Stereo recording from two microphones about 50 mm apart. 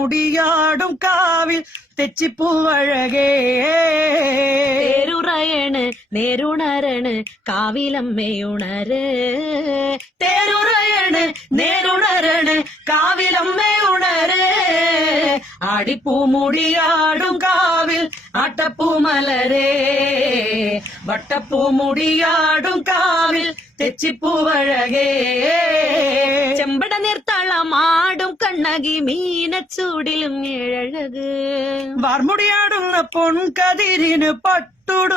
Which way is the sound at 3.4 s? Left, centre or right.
Right.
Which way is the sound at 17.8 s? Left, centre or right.
Centre.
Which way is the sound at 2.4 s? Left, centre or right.
Right.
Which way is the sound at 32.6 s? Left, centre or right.
Right.